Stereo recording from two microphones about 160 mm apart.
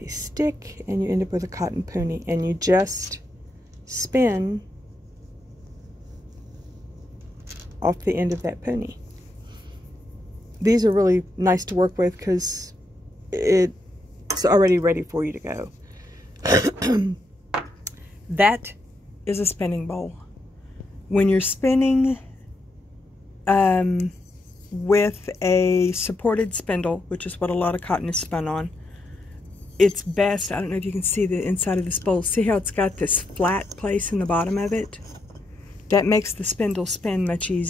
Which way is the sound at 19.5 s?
5° left (ahead or behind).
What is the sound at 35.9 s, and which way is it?
Speech, 20° left (ahead or behind).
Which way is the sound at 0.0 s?
20° right (ahead or behind).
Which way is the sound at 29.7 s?
Centre (ahead or behind).